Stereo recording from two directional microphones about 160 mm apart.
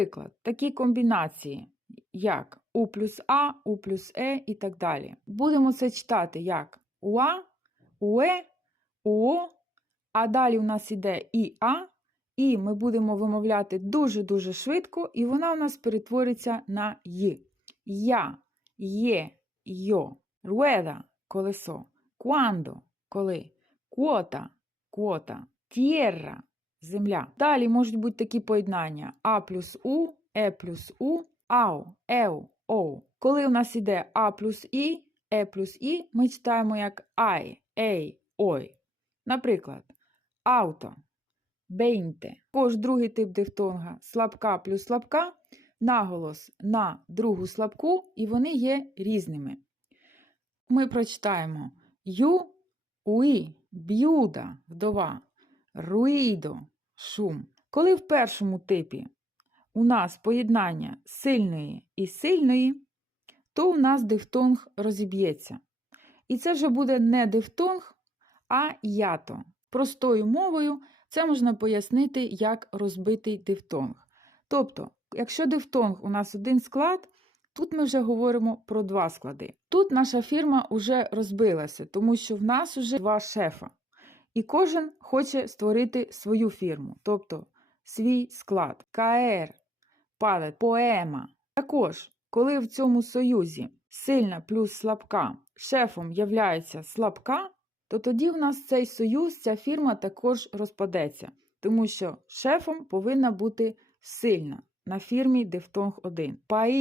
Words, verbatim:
Наприклад, такі комбінації, як У плюс А, У плюс Е і так далі. Будемо це читати як УА, УЕ, УО, а далі у нас іде і А, і ми будемо вимовляти дуже-дуже швидко, і вона у нас перетвориться на Й. Я, Є, Йо, руеда – колесо, куандо – коли, квота – квота, т'єрра – земля. Далі можуть бути такі поєднання А плюс У, Е плюс У, АУ, ЕУ, ОУ. Коли у нас іде А плюс І, Е плюс І, ми читаємо як ай, ей, ой. Наприклад, ауто, бейнте. Також другий тип дифтонга – слабка плюс слабка, наголос на другу слабку, і вони є різними. Ми прочитаємо ю, уї, б'юда, вдова, руїдо, шум. Коли в першому типі у нас поєднання сильної і сильної, то у нас дифтонг розіб'ється. І це вже буде не дифтонг, а ято. Простою мовою це можна пояснити як розбитий дифтонг. Тобто, якщо дифтонг у нас один склад, тут ми вже говоримо про два склади. Тут наша фірма вже розбилася, тому що в нас вже два шефа. І кожен хоче створити свою фірму, тобто свій склад. КР, палет, поема. Також, коли в цьому союзі сильна плюс слабка шефом являється слабка, то тоді в нас цей союз, ця фірма також розпадеться, тому що шефом повинна бути сильна на фірмі дифтонг один.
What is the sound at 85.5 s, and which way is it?
Speech, 20° right (ahead or behind).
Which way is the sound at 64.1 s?
25° right (ahead or behind).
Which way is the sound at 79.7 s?
25° right (ahead or behind).